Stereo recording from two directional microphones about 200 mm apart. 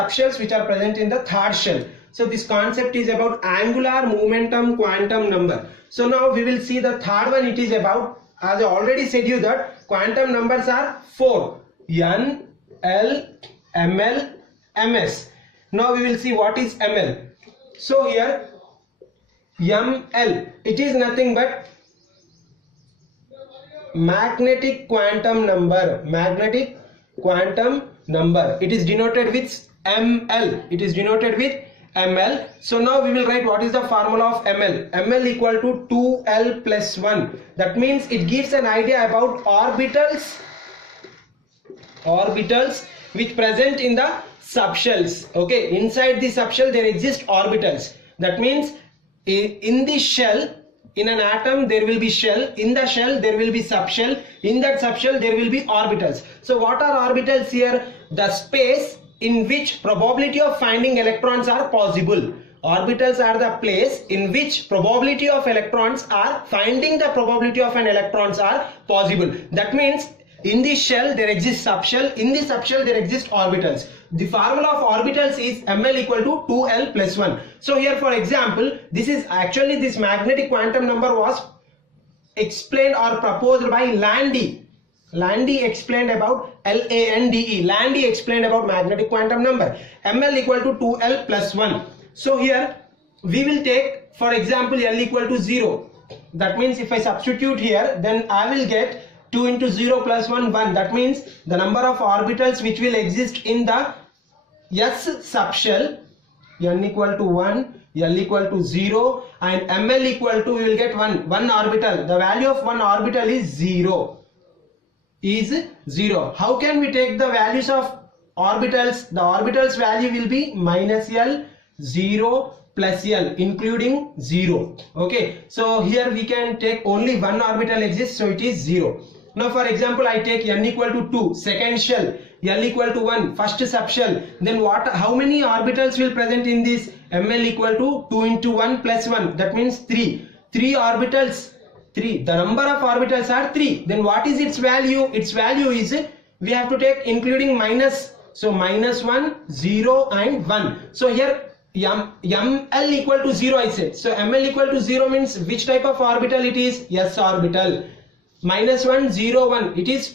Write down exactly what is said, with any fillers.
subshells which are present in the third shell. So this concept is about angular momentum quantum number. So now we will see the third one. It is about, as I already said you, that quantum numbers are four: N, L, M L, M S. Now we will see what is M L. So here M L, it is nothing but magnetic quantum number. Magnetic quantum number. It is denoted with M L. It is denoted with M L. So now we will write what is the formula of M L. M L equal to two L plus one. That means it gives an idea about orbitals, orbitals which present in the subshells. Okay, inside the subshell there exist orbitals. That means in the shell, in an atom there will be shell, in the shell there will be subshell, in that subshell there will be orbitals. So what are orbitals here? The space in which probability of finding electrons are possible. Orbitals are the place in which probability of electrons are finding the probability of an electrons are possible. That means in the shell there exists subshell, in the subshell there exist orbitals. The formula of orbitals is M L equal to two L plus one. So here, for example, this is actually, this magnetic quantum number was explained or proposed by Landy. Landy explained about L A N D E. Landy explained about magnetic quantum number. M L equal to two L plus one. So here we will take, for example, L equal to zero. That means if I substitute here, then I will get two into zero plus one, one. That means the number of orbitals which will exist in the S subshell, N equal to one, L equal to zero, and M L equal to, we will get one, one orbital. The value of one orbital is zero. Is zero. How can we take the values of orbitals? The orbitals value will be minus L, zero, plus L, including zero. Okay, so here we can take only one orbital exists, so it is zero. Now for example, I take N equal to two, second shell, L equal to one, first subshell. Then what? How many orbitals will present in this? M L equal to two into one plus one. That means three. Three orbitals. Three. The number of orbitals are three. Then what is its value? Its value is, we have to take including minus. So minus one, zero, and one. So here M, M L equal to zero I said. So M L equal to zero means which type of orbital it is? S orbital. Minus one, zero, one. It is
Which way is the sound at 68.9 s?
50° right (ahead or behind).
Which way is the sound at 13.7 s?
50° right (ahead or behind).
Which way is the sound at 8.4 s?
45° right (ahead or behind).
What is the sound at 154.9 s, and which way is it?
Speech, 50° right (ahead or behind).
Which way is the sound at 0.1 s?
50° right (ahead or behind).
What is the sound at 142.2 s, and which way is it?
Speech, 45° right (ahead or behind).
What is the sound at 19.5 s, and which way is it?
A woman's voice, 50° right (ahead or behind).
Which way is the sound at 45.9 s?
50° right (ahead or behind).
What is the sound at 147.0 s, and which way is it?
Speech, 50° right (ahead or behind).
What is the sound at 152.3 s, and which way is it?
Speech, 50° right (ahead or behind).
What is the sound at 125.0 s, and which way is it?
Speech, 55° right (ahead or behind).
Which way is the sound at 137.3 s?
50° right (ahead or behind).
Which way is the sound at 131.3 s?
50° right (ahead or behind).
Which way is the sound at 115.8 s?
50° right (ahead or behind).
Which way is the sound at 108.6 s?
45° right (ahead or behind).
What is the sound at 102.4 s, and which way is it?
Speech, 40° right (ahead or behind).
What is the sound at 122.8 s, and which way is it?
Speech, 45° right (ahead or behind).